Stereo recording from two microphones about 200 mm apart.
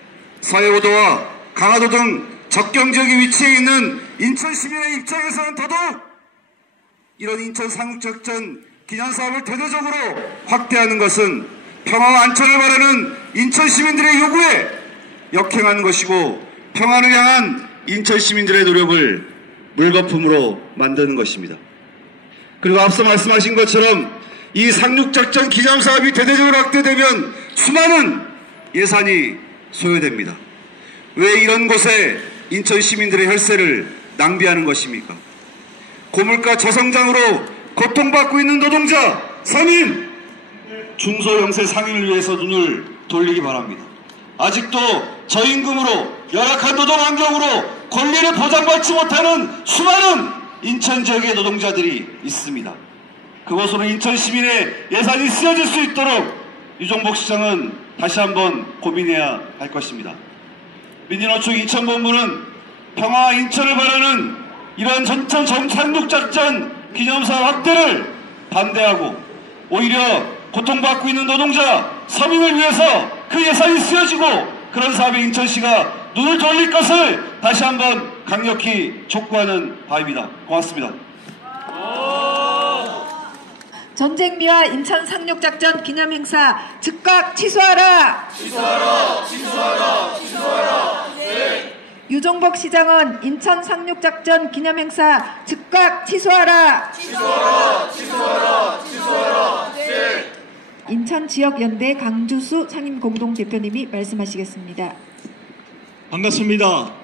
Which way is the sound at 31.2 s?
65° right (ahead or behind).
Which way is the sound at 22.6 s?
60° right (ahead or behind).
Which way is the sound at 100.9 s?
40° right (ahead or behind).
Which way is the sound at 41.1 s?
30° right (ahead or behind).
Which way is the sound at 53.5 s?
40° right (ahead or behind).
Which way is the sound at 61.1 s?
40° right (ahead or behind).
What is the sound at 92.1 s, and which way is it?
A man's voice, 45° right (ahead or behind).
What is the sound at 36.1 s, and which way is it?
A man's voice, 65° right (ahead or behind).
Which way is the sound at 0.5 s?
60° right (ahead or behind).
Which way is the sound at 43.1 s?
30° right (ahead or behind).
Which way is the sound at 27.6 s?
70° right (ahead or behind).